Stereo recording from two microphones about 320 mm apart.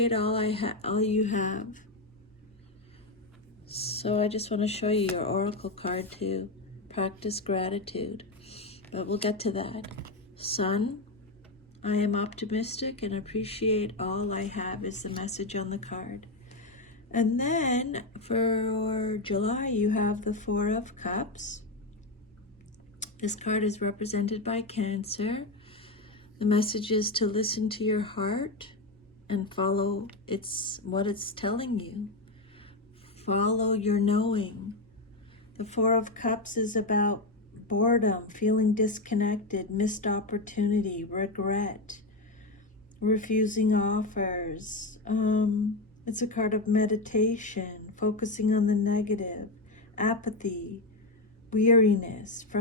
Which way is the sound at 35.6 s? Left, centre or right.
Left.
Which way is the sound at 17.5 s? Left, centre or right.
Left.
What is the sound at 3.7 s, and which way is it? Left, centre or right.
Speech, centre.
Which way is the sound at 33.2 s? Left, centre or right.
Centre.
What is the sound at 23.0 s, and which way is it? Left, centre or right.
Speech, left.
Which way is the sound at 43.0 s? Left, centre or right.
Left.